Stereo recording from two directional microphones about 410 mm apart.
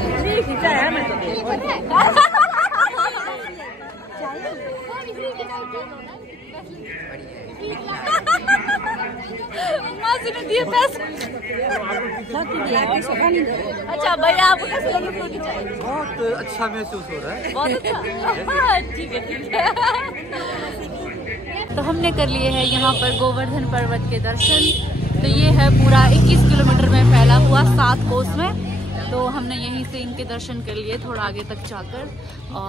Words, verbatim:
अच्छा भैया, आपको कैसे लगी फ्रूटी चाय? बहुत अच्छा महसूस हो रहा है। बहुत अच्छा, ठीक है ठीक है। तो हमने कर लिए हैं यहाँ पर गोवर्धन पर्वत के दर्शन। तो ये है पूरा इक्कीस किलोमीटर में फैला हुआ, सात कोस में। तो हमने यहीं से इनके दर्शन कर लिए थोड़ा आगे तक जाकर। और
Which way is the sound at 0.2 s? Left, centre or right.
Centre.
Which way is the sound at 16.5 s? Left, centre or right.
Centre.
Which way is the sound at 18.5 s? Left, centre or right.
Centre.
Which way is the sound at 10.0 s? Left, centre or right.
Centre.